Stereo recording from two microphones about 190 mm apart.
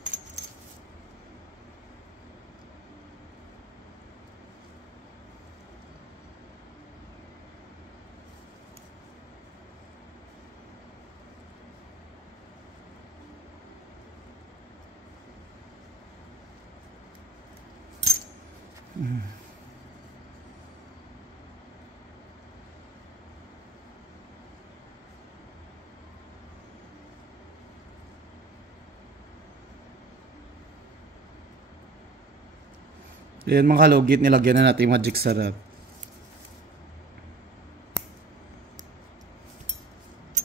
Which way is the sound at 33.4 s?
50° right (ahead or behind).